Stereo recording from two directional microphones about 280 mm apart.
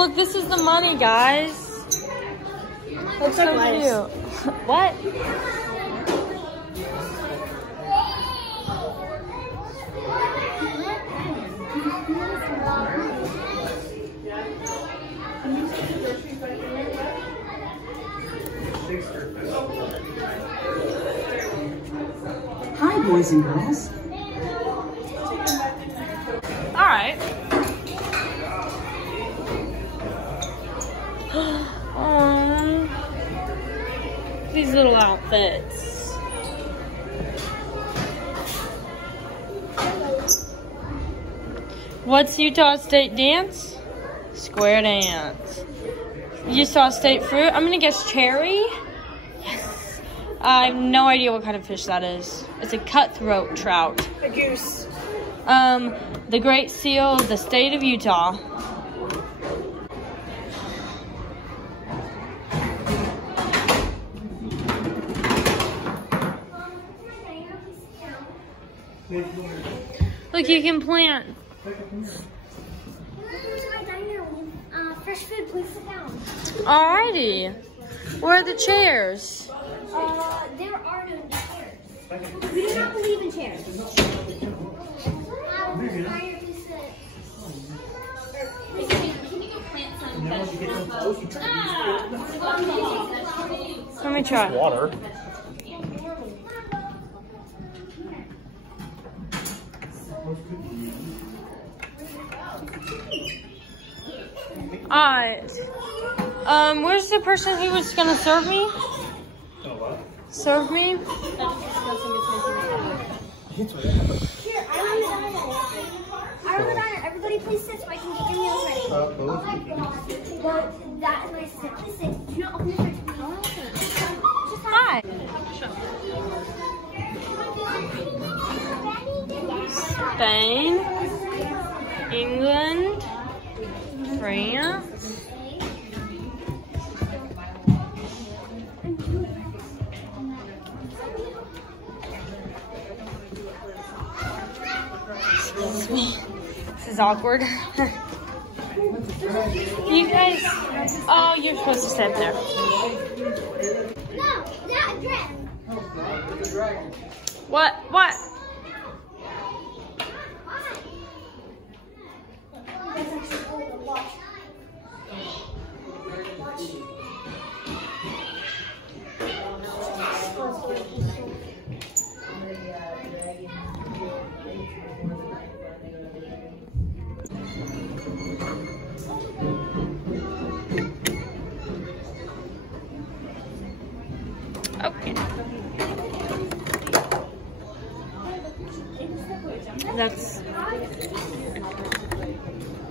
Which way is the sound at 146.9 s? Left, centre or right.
Centre.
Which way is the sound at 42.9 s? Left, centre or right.
Centre.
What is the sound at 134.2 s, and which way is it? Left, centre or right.
Speech, centre.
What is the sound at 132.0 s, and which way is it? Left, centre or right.
A woman's voice, centre.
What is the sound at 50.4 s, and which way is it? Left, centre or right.
A woman's voice, centre.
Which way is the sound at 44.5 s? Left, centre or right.
Centre.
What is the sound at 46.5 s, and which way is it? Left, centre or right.
A woman's voice, centre.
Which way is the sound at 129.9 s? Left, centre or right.
Centre.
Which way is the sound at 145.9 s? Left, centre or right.
Centre.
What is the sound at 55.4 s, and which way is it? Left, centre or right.
A woman's voice, centre.